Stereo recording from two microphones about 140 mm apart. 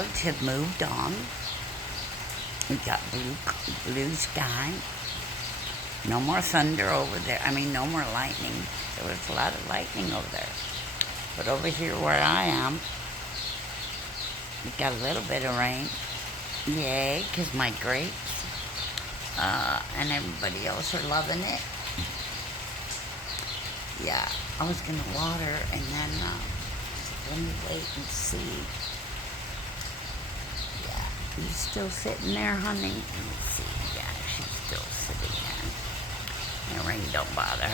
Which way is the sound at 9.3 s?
10° right (ahead or behind).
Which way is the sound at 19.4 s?
10° left (ahead or behind).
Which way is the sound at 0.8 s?
20° right (ahead or behind).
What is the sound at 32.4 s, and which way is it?
Speech, 15° left (ahead or behind).